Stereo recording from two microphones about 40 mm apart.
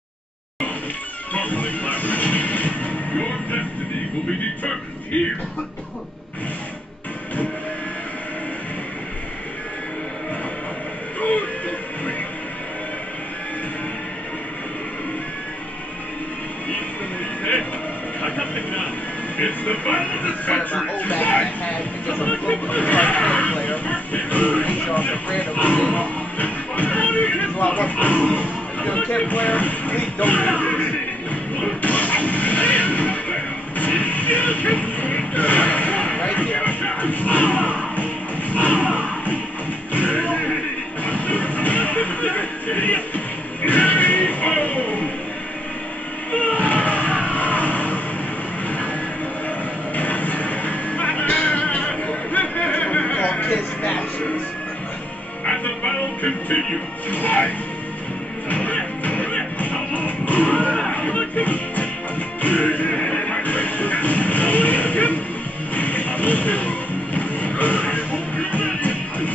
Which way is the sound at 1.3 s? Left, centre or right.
Left.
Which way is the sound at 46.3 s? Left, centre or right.
Left.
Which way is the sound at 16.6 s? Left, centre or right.
Left.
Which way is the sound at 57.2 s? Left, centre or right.
Left.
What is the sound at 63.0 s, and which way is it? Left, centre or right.
Music, left.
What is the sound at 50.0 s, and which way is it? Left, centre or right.
Music, left.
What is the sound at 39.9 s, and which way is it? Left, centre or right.
Music, left.